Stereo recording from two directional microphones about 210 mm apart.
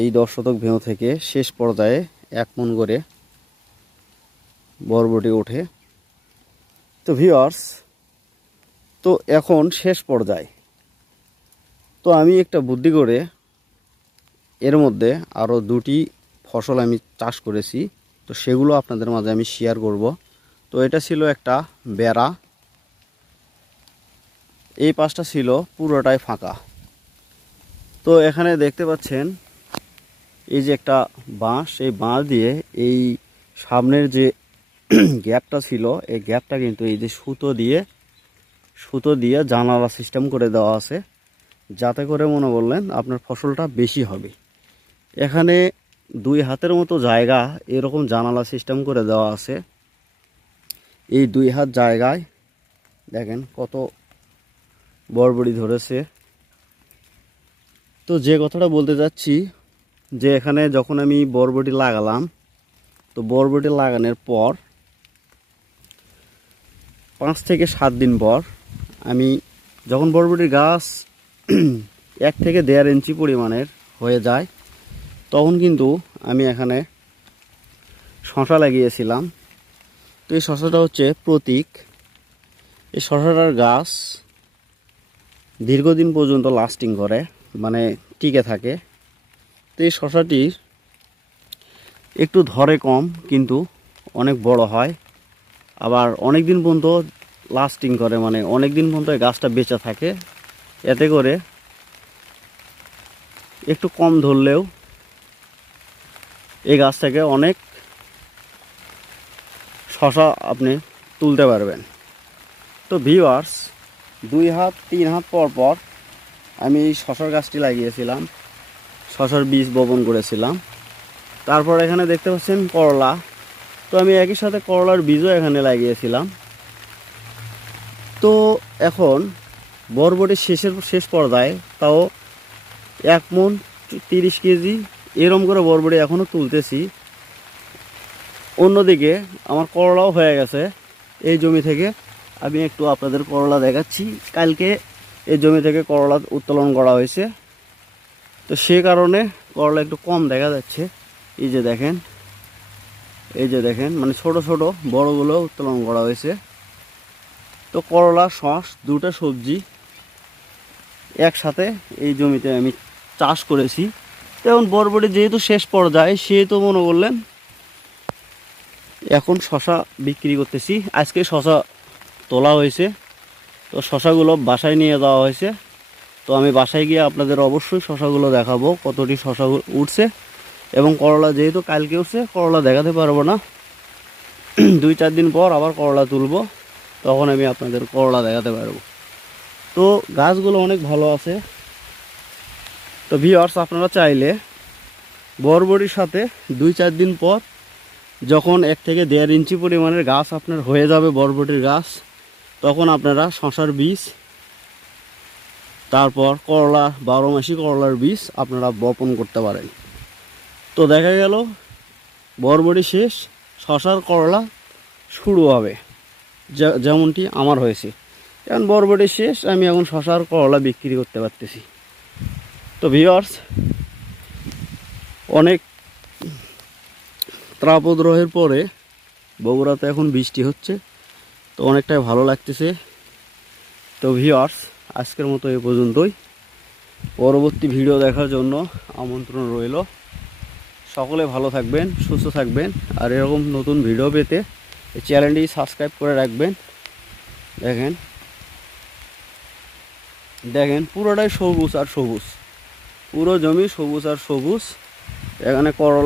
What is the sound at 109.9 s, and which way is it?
Speech, 10° right (ahead or behind).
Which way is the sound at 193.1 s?
5° right (ahead or behind).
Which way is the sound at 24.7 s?
Centre (ahead or behind).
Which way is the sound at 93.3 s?
10° right (ahead or behind).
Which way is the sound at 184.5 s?
10° right (ahead or behind).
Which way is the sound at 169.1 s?
15° right (ahead or behind).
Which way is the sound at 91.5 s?
30° right (ahead or behind).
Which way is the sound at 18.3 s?
5° left (ahead or behind).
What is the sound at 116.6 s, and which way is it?
Speech, 15° right (ahead or behind).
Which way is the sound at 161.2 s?
10° right (ahead or behind).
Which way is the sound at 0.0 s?
5° right (ahead or behind).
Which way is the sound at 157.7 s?
10° right (ahead or behind).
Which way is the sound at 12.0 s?
15° right (ahead or behind).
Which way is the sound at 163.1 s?
5° right (ahead or behind).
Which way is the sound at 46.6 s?
10° right (ahead or behind).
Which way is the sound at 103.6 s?
10° right (ahead or behind).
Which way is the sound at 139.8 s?
10° right (ahead or behind).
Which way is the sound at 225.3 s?
5° right (ahead or behind).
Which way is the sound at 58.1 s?
25° right (ahead or behind).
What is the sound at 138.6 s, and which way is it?
Speech, 10° right (ahead or behind).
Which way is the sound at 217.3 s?
5° right (ahead or behind).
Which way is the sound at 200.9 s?
20° right (ahead or behind).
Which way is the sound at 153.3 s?
10° right (ahead or behind).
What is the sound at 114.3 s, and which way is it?
Speech, 10° right (ahead or behind).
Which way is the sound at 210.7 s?
30° right (ahead or behind).